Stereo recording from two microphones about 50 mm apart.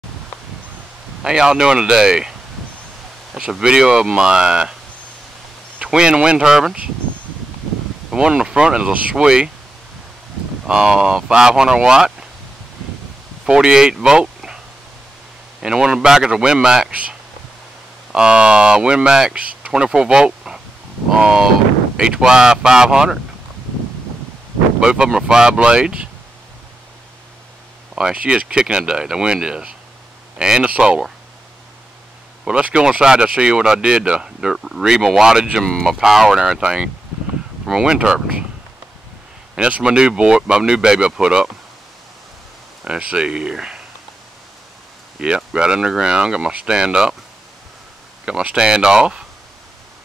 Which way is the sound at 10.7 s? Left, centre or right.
Centre.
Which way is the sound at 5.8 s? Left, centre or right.
Centre.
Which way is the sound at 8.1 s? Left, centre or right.
Centre.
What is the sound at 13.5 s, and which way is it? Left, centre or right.
Speech, centre.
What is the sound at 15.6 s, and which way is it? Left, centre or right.
Speech, centre.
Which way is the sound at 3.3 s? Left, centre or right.
Centre.